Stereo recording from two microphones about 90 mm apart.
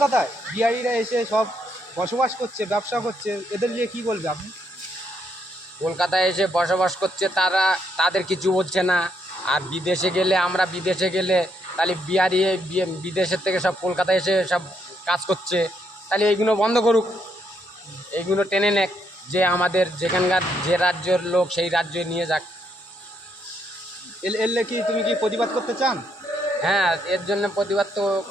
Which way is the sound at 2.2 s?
20° right (ahead or behind).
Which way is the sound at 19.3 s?
20° left (ahead or behind).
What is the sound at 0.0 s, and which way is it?
Speech, 25° right (ahead or behind).